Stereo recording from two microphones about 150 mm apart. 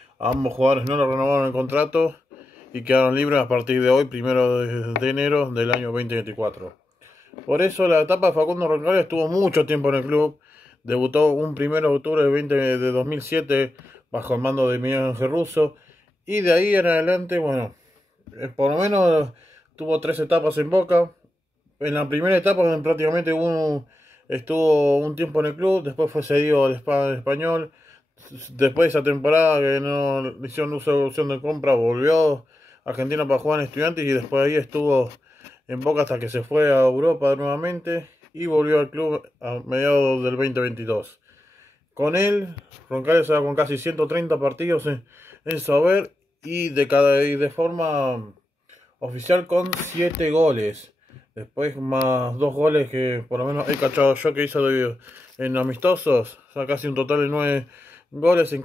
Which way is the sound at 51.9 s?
20° right (ahead or behind).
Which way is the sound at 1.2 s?
15° right (ahead or behind).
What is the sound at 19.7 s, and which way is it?
Speech, 15° right (ahead or behind).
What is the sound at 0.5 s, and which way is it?
Speech, 45° right (ahead or behind).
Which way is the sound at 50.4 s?
50° right (ahead or behind).